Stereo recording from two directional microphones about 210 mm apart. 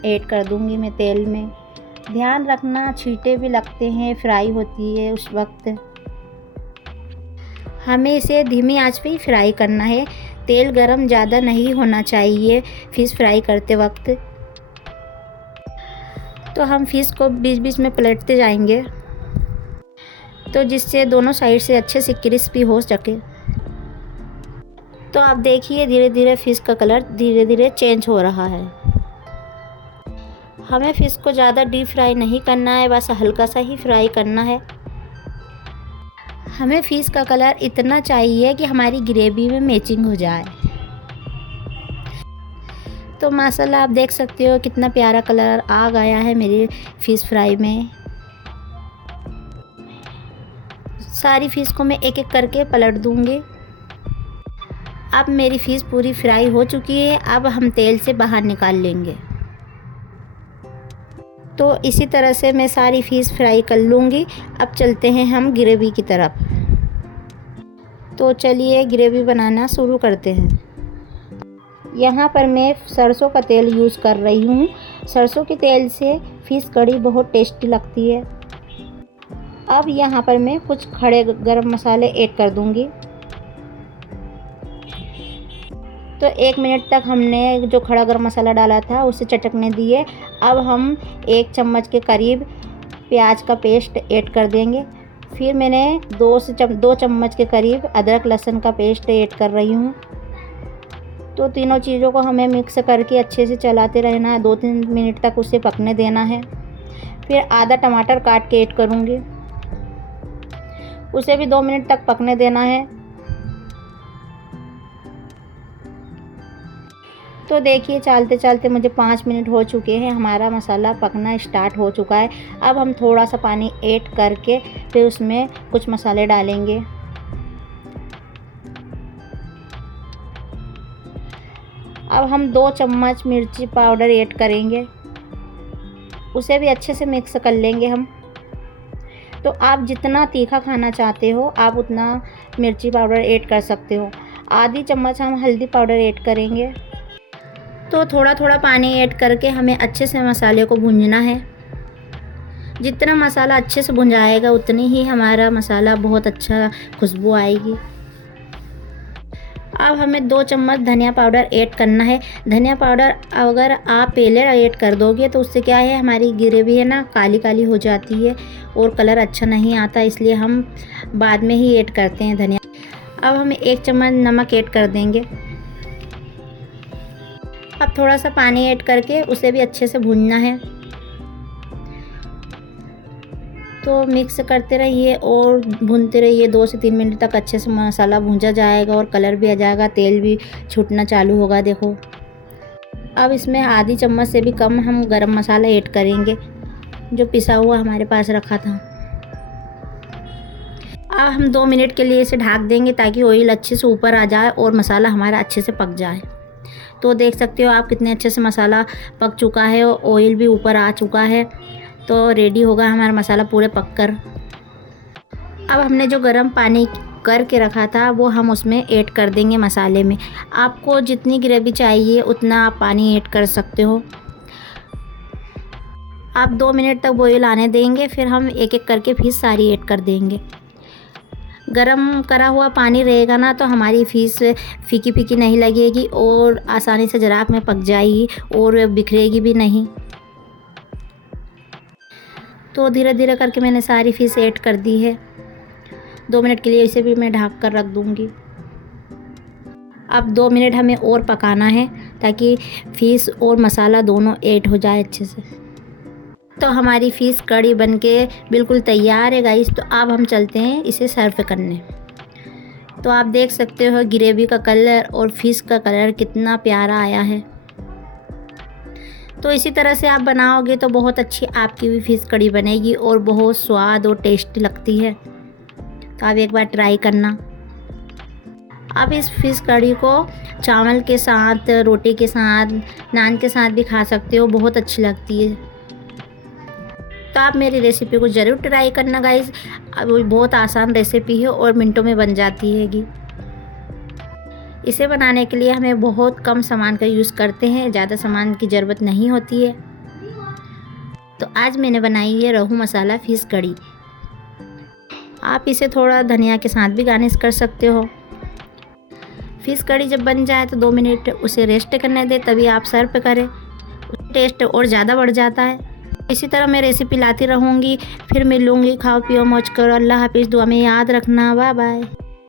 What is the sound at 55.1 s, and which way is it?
A woman's voice, 65° left (ahead or behind).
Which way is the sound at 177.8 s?
55° left (ahead or behind).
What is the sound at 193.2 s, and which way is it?
A woman's voice, 60° left (ahead or behind).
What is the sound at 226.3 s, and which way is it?
A woman's voice, 60° left (ahead or behind).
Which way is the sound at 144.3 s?
40° right (ahead or behind).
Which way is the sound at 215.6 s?
60° left (ahead or behind).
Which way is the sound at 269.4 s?
65° left (ahead or behind).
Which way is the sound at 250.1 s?
55° left (ahead or behind).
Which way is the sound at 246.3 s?
60° left (ahead or behind).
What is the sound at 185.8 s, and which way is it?
A woman's voice, 55° left (ahead or behind).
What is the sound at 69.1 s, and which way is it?
A woman's voice, 60° left (ahead or behind).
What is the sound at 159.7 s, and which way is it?
A woman's voice, 70° left (ahead or behind).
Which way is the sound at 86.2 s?
40° right (ahead or behind).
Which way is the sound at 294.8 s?
65° left (ahead or behind).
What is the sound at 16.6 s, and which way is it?
A woman's voice, 60° left (ahead or behind).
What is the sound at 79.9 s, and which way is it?
A woman's voice, 40° right (ahead or behind).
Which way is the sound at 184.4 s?
60° left (ahead or behind).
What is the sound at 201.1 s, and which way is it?
A woman's voice, 60° left (ahead or behind).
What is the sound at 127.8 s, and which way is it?
Music, centre (ahead or behind).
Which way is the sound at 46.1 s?
65° left (ahead or behind).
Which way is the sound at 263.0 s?
60° left (ahead or behind).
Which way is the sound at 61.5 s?
60° left (ahead or behind).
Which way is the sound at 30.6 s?
60° left (ahead or behind).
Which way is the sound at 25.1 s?
60° left (ahead or behind).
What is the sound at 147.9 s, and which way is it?
A woman's voice, 60° left (ahead or behind).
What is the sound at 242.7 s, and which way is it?
Speech, 65° left (ahead or behind).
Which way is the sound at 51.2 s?
65° left (ahead or behind).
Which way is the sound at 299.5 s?
65° left (ahead or behind).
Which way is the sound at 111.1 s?
30° right (ahead or behind).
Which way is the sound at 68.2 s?
55° left (ahead or behind).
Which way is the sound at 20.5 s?
60° left (ahead or behind).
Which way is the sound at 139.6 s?
40° right (ahead or behind).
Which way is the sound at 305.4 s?
55° left (ahead or behind).